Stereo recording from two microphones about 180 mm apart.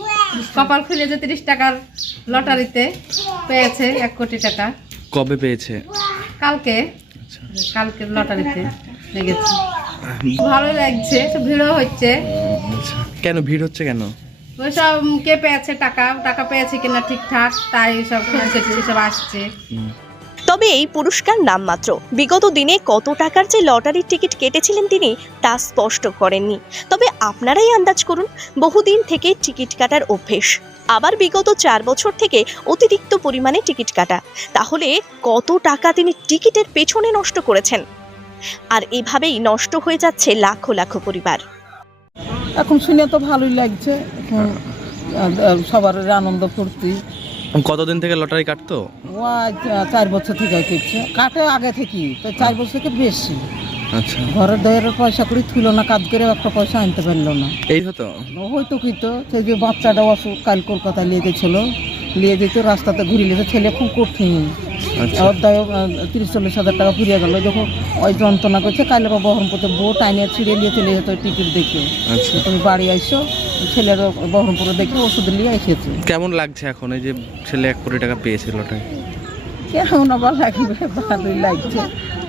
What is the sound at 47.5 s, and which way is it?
Speech, centre (ahead or behind).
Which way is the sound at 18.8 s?
10° left (ahead or behind).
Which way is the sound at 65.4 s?
20° left (ahead or behind).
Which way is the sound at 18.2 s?
25° left (ahead or behind).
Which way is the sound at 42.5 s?
25° left (ahead or behind).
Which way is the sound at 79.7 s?
25° left (ahead or behind).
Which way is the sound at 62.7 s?
25° left (ahead or behind).